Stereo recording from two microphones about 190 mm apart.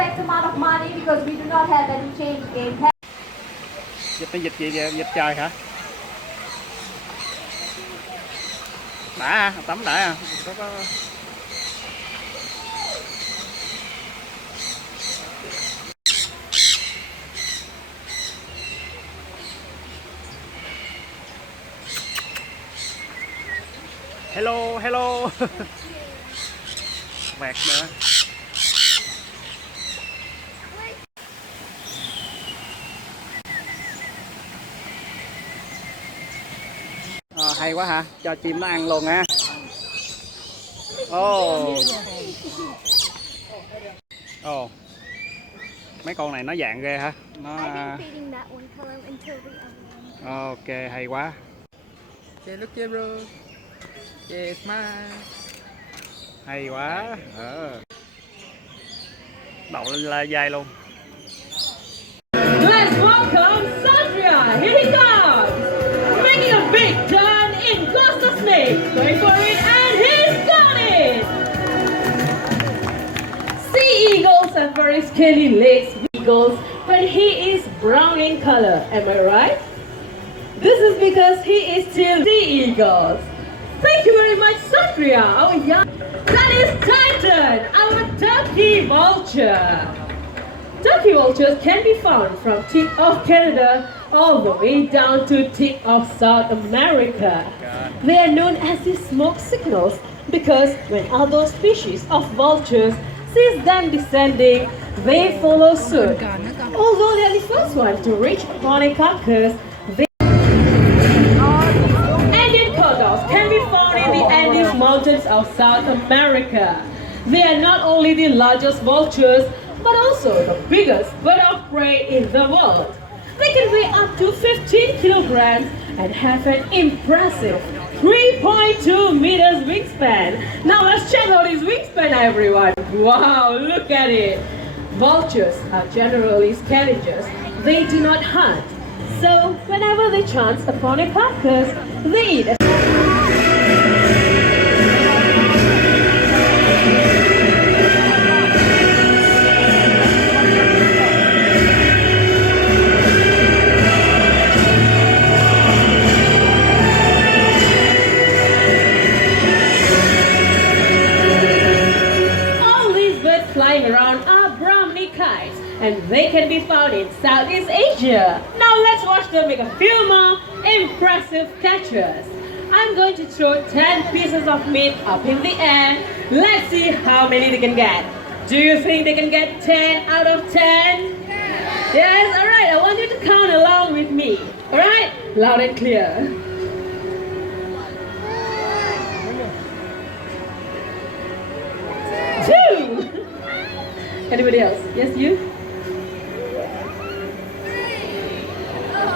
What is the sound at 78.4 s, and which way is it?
A woman's voice, 40° right (ahead or behind).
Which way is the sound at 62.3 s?
55° right (ahead or behind).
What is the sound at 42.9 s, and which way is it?
Bird, 15° left (ahead or behind).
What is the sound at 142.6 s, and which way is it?
Music, 55° right (ahead or behind).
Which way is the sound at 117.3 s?
55° right (ahead or behind).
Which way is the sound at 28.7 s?
Centre (ahead or behind).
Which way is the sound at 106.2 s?
50° right (ahead or behind).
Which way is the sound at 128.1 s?
40° right (ahead or behind).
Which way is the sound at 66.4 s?
55° right (ahead or behind).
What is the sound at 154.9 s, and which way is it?
Music, 50° right (ahead or behind).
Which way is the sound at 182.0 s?
55° right (ahead or behind).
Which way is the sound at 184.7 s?
50° right (ahead or behind).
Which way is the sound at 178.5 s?
50° right (ahead or behind).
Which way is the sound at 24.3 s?
5° left (ahead or behind).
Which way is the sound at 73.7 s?
50° right (ahead or behind).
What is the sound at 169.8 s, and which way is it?
Speech, 55° right (ahead or behind).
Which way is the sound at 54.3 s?
50° right (ahead or behind).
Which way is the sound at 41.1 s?
10° right (ahead or behind).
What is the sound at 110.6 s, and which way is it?
Vehicle, 55° right (ahead or behind).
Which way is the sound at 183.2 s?
55° right (ahead or behind).